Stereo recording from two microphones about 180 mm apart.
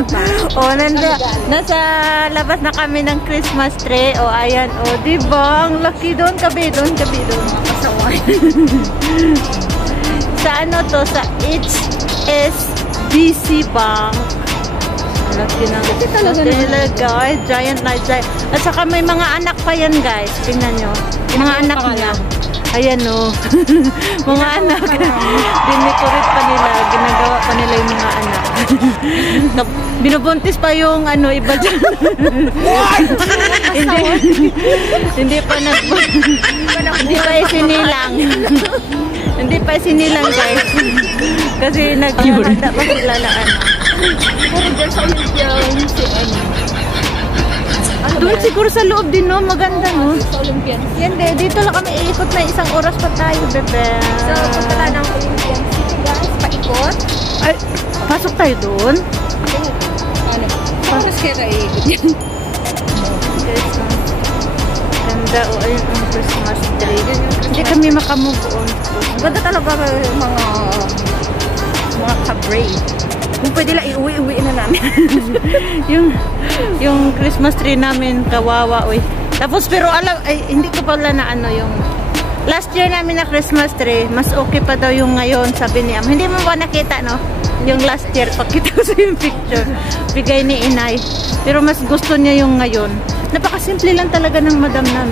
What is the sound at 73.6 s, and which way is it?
Speech, 15° right (ahead or behind).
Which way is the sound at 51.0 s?
Centre (ahead or behind).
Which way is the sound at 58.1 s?
Centre (ahead or behind).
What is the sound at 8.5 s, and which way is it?
Speech, centre (ahead or behind).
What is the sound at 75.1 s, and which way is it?
A woman's voice, 10° left (ahead or behind).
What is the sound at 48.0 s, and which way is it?
Speech, 5° right (ahead or behind).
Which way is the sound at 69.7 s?
Centre (ahead or behind).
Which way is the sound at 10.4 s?
5° left (ahead or behind).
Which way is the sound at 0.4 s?
Centre (ahead or behind).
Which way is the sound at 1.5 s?
25° right (ahead or behind).